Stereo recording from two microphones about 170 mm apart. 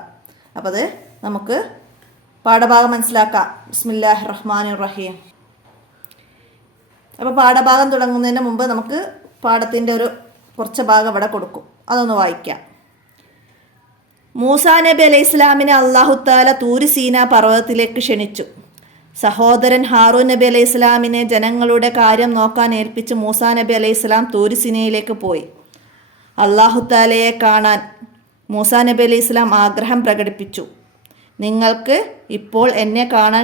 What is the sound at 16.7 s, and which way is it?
A woman's voice, 45° right (ahead or behind).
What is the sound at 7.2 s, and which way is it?
A woman's voice, 30° right (ahead or behind).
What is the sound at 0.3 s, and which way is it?
A woman's voice, 25° right (ahead or behind).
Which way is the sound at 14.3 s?
40° right (ahead or behind).